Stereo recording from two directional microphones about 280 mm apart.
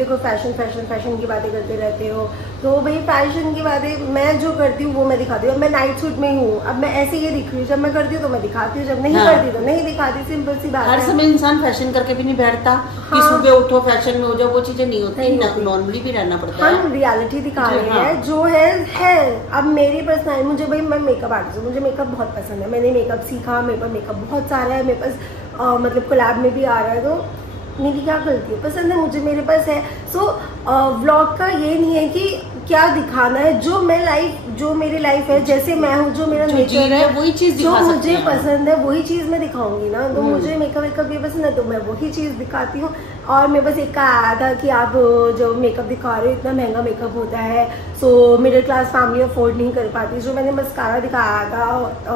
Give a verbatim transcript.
देखो fashion fashion fashion की बातें करते रहते हो, तो भाई फैशन की बातें मैं जो करती हूँ वो मैं दिखाती हूँ। अब मैं नाइट सूट में ही हूँ, अब मैं ऐसे ही दिख रही हूँ, जब मैं करती हूँ तो मैं दिखाती हूँ, जब नहीं हाँ। करती तो नहीं दिखाती, सिंपल सी बात है। हर समय इंसान फैशन करके भी नहीं बैठता हाँ। कि सुबह उठो फैशन में हो जाओ, वो चीजें नहीं होती, नॉर्मली भी रहना पड़ता है। हम रियलिटी दिखा रहे हैं जो है है अब मेरी पर्सनैलिटी, मुझे भाई मैं मेकअप आर्टिस्ट हूँ, मुझे मेकअप बहुत पसंद है, मैंने मेकअप सीखा, मेरे पास मेकअप बहुत सारा है, मेरे पास मतलब कोलैब में भी आ रहा है, तो मेरी क्या गलती है, पसंद है मुझे, मेरे पास है। सो व्लॉग का ये नहीं है कि क्या दिखाना है, जो मैं लाइफ जो मेरी लाइफ है, जैसे मैं हूँ, जो मेरा नेचर है, वही चीज जो मुझे पसंद है वही चीज मैं दिखाऊंगी ना। तो मुझे मेकअप वेकअप ये पसंद है तो मैं वही चीज दिखाती हूँ। और मेरे पास एक का आया था कि आप जो मेकअप दिखा रहे हो इतना महंगा मेकअप होता है, so middle class family afford नहीं कर पाती, जो मैंने मस्कारा दिखाया था।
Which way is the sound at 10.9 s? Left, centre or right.
Centre.